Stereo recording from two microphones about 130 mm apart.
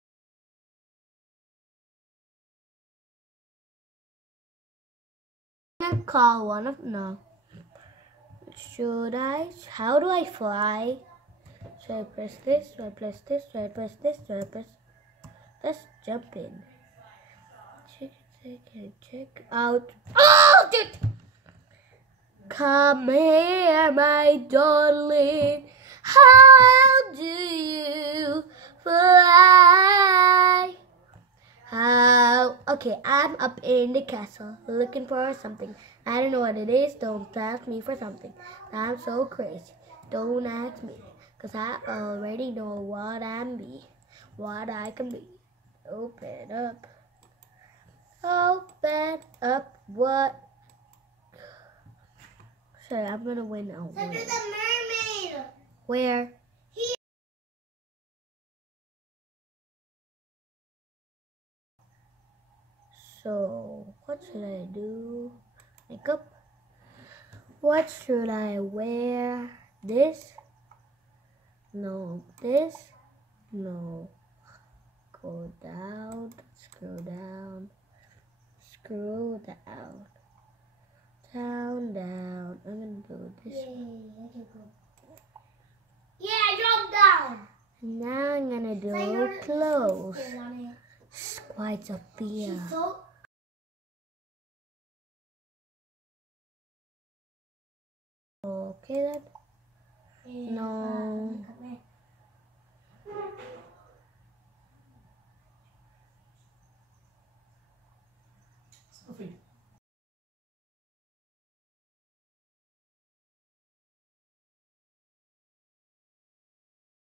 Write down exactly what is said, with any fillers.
Call one of no. Should I? How do I fly? So I press this, so I press this, so I press this, so I press. Let's jump in. Check, check, check out. Oh, dude! Come here, my darling. How do you fly? How? Okay, I'm up in the castle looking for something. I don't know what it is. Don't ask me for something. I'm so crazy. Don't ask me, cause I already know what I'm be, what I can be. Open up. Open up. What? Sorry, I'm gonna win now. So there's a mermaid. Where? Here. So, what should I do? Makeup. What should I wear? This? No. This? No. Go down. Scroll down. Scroll down. Down, down. I'm gonna do this. Yeah, okay, cool. Yeah, drop down. Now I'm gonna do so clothes. Quite Sophia. She's so okay, that yeah. No. Sophie.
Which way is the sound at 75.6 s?
30° right (ahead or behind).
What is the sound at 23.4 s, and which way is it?
Music, 15° right (ahead or behind).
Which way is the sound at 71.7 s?
25° right (ahead or behind).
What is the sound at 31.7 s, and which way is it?
Speech, 25° right (ahead or behind).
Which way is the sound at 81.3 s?
25° right (ahead or behind).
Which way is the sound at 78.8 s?
30° right (ahead or behind).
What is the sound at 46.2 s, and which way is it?
Speech, 25° right (ahead or behind).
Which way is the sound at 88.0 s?
20° right (ahead or behind).